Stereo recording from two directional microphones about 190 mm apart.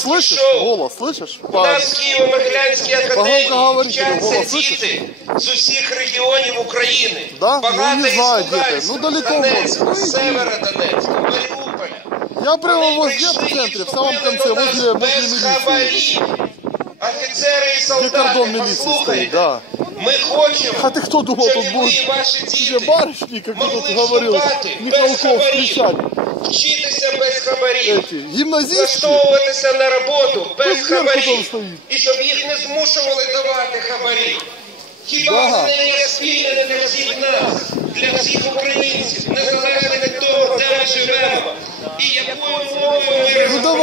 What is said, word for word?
Слышишь, голос, слышишь? У нас в Києво-Могилянській академії вчаться діти з усіх регіонів України. Да? Багато із Луганська, ну, Донецька, Северодонецька, Маріуполя. Я прямо возле в центре, в самом конце, возле, возле милиции. Офіцери і солдати, послухайте. Да. Ми хочемо, а ти хто думав, щоб ви і ваші діти могли вступати без хабарів, вчитися без хабарів, влаштовуватися на роботу без хабарів, і щоб їх не змушували давати хабарі. Хіба це не є спільне для всіх нас, для всіх українців, незалежно від того, де ми живемо і якою мовою ми розмовляємо?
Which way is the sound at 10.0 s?
15° right (ahead or behind).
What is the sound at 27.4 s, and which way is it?
A man's voice, 10° right (ahead or behind).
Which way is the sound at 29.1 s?
Centre (ahead or behind).